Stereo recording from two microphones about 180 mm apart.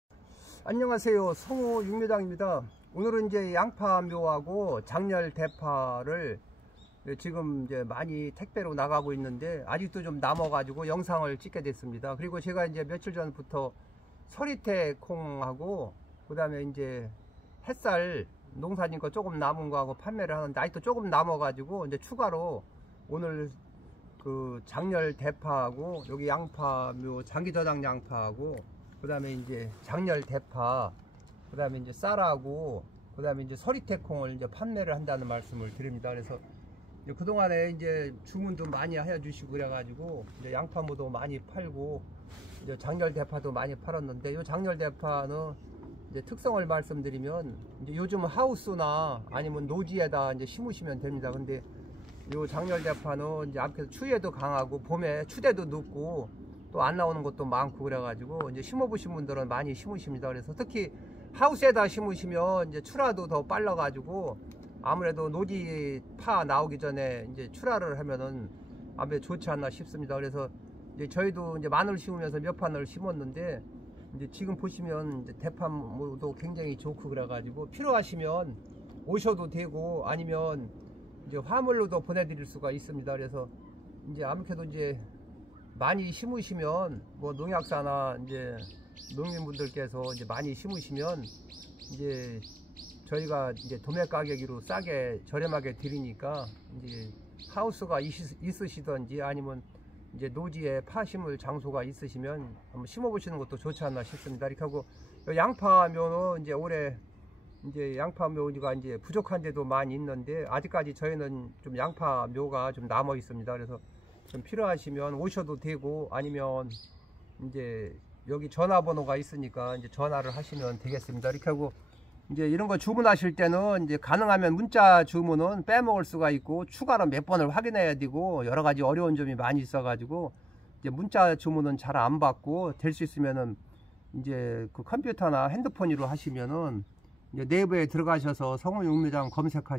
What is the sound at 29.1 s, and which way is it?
Speech, 40° left (ahead or behind).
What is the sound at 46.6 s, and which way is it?
A man's voice, 30° right (ahead or behind).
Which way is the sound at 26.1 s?
20° left (ahead or behind).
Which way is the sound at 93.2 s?
10° right (ahead or behind).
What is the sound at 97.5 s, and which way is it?
Speech, 5° right (ahead or behind).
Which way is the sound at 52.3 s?
5° right (ahead or behind).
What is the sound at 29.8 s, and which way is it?
A man's voice, 10° right (ahead or behind).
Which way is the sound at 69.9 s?
5° right (ahead or behind).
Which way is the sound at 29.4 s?
20° left (ahead or behind).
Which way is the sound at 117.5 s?
5° right (ahead or behind).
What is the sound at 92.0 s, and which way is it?
Speech, 10° right (ahead or behind).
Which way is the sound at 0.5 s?
15° left (ahead or behind).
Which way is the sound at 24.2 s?
10° left (ahead or behind).